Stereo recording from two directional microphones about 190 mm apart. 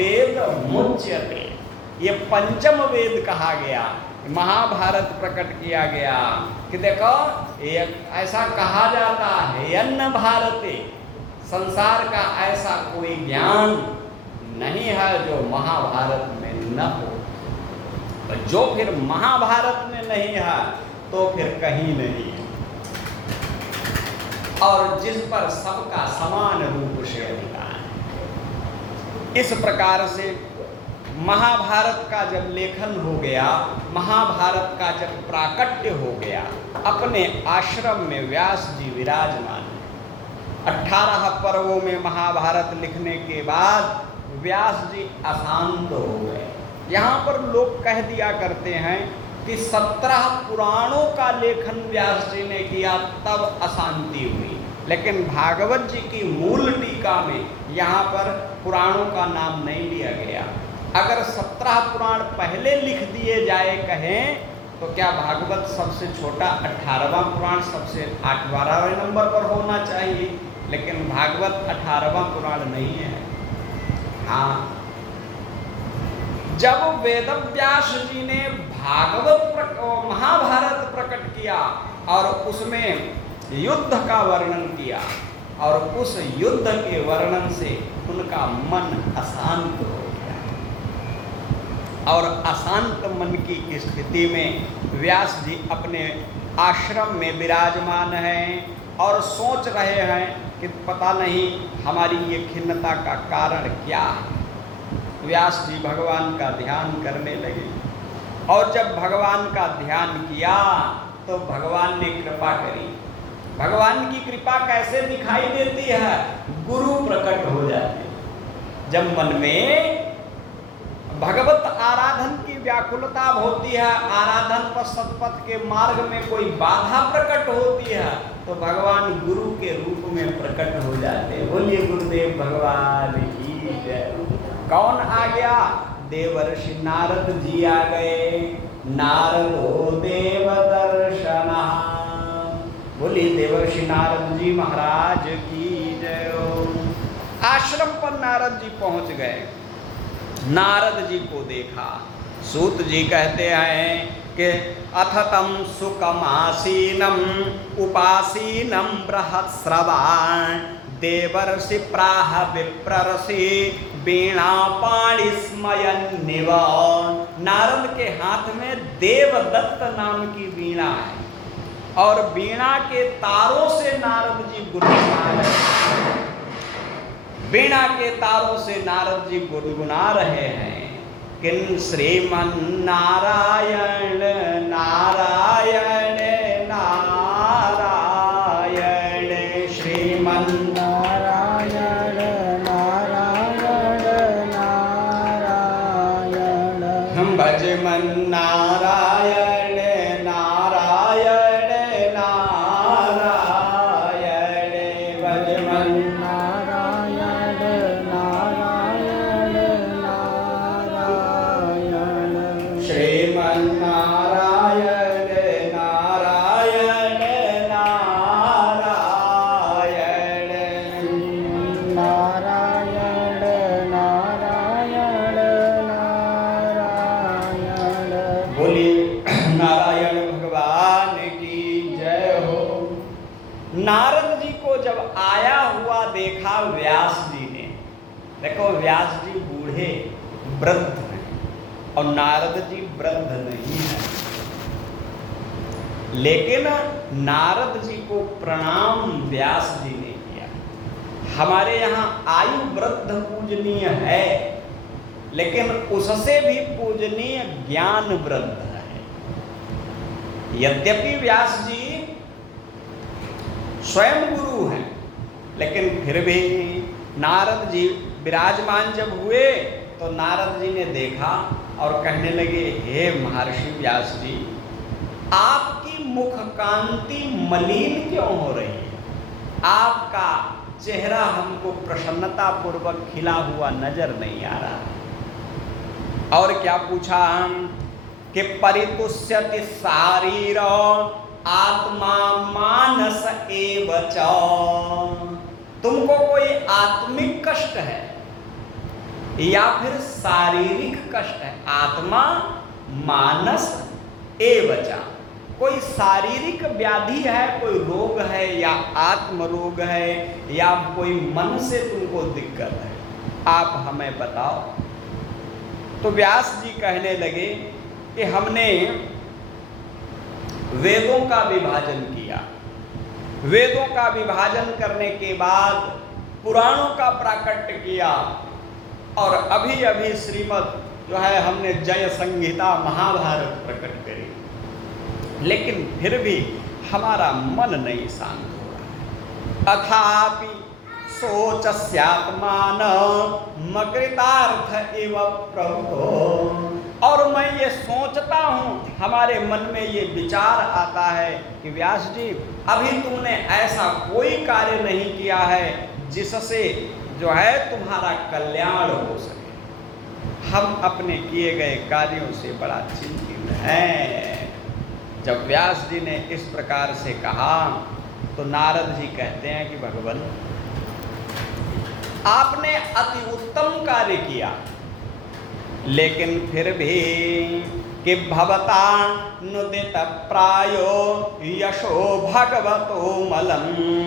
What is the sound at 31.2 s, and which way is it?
A man's voice, 15° right (ahead or behind).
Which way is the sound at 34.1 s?
20° right (ahead or behind).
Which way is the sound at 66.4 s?
20° right (ahead or behind).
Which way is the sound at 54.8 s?
15° right (ahead or behind).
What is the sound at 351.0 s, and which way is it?
A man's voice, 15° right (ahead or behind).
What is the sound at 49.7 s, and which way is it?
Speech, 20° right (ahead or behind).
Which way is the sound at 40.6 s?
15° right (ahead or behind).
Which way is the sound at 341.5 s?
10° right (ahead or behind).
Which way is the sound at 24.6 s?
20° right (ahead or behind).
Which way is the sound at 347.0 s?
15° right (ahead or behind).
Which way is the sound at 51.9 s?
20° right (ahead or behind).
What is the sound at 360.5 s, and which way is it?
Speech, 15° right (ahead or behind).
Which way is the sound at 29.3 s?
15° right (ahead or behind).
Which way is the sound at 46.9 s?
15° right (ahead or behind).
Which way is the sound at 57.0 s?
20° right (ahead or behind).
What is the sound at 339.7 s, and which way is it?
Speech, 15° right (ahead or behind).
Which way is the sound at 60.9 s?
20° right (ahead or behind).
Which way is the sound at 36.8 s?
15° right (ahead or behind).